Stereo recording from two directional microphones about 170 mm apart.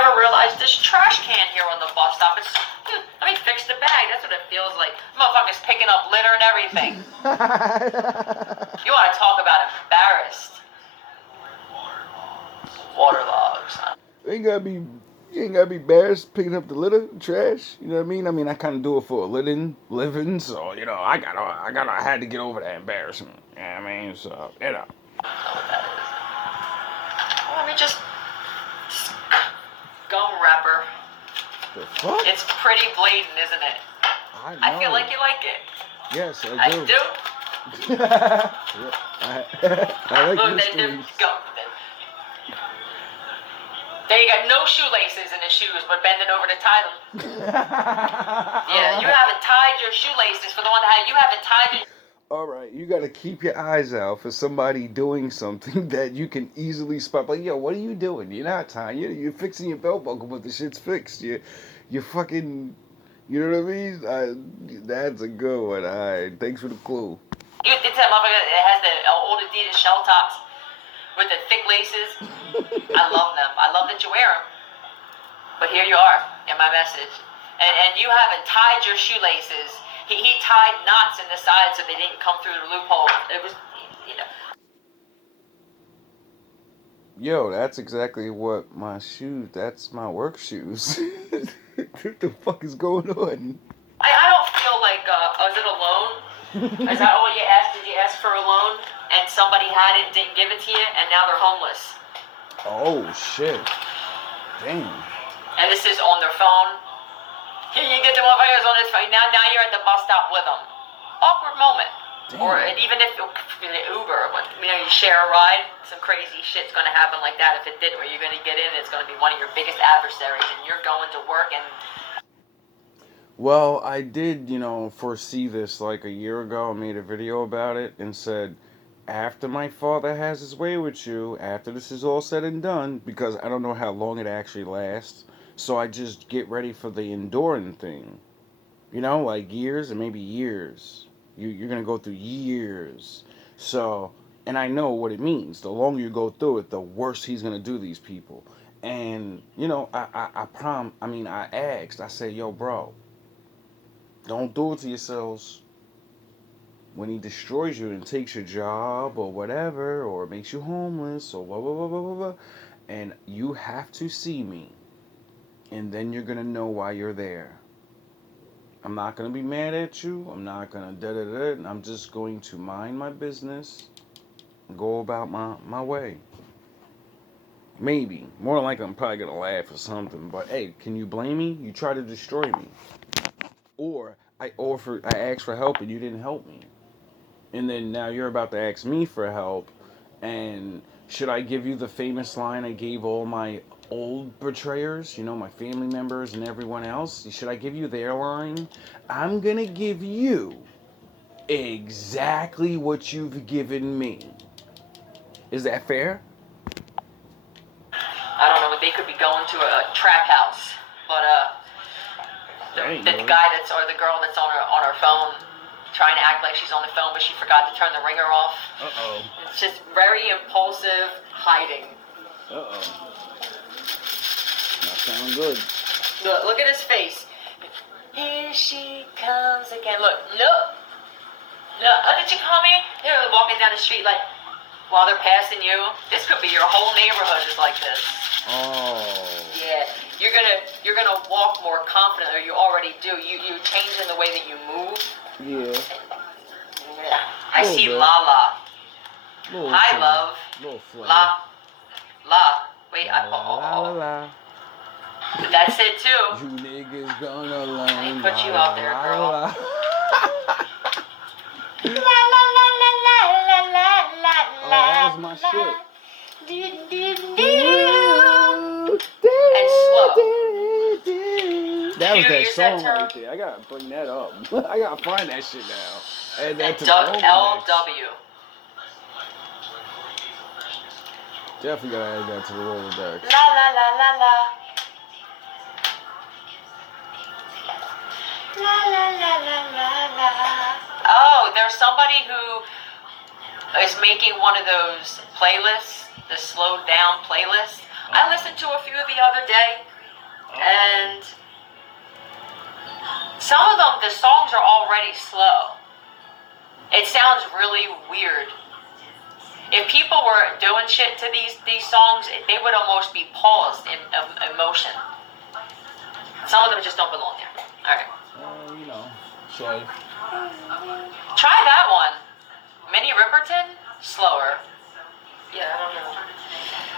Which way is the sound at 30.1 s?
45° right (ahead or behind).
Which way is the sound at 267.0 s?
50° right (ahead or behind).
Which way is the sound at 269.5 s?
45° right (ahead or behind).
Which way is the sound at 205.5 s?
25° right (ahead or behind).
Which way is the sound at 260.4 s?
25° right (ahead or behind).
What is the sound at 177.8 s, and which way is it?
Speech, 25° right (ahead or behind).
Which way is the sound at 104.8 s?
40° right (ahead or behind).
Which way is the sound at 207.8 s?
45° right (ahead or behind).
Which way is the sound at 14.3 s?
15° right (ahead or behind).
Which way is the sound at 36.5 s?
45° right (ahead or behind).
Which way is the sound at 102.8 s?
45° right (ahead or behind).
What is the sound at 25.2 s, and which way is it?
Music, 40° right (ahead or behind).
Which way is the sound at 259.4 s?
25° right (ahead or behind).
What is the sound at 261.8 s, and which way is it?
Child singing, 45° right (ahead or behind).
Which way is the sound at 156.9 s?
25° right (ahead or behind).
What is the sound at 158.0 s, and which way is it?
Speech, 30° right (ahead or behind).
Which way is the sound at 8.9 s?
45° right (ahead or behind).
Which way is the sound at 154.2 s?
20° right (ahead or behind).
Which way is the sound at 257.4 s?
50° right (ahead or behind).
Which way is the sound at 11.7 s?
45° right (ahead or behind).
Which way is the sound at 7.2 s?
15° right (ahead or behind).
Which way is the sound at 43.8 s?
45° right (ahead or behind).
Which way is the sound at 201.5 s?
25° right (ahead or behind).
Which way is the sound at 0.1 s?
45° right (ahead or behind).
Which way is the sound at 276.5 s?
50° right (ahead or behind).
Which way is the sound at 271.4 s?
45° right (ahead or behind).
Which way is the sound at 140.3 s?
20° right (ahead or behind).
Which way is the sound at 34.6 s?
45° right (ahead or behind).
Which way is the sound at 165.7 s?
20° right (ahead or behind).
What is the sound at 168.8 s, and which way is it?
Speech, 15° right (ahead or behind).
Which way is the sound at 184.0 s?
15° right (ahead or behind).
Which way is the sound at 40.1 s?
45° right (ahead or behind).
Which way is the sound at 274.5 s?
25° right (ahead or behind).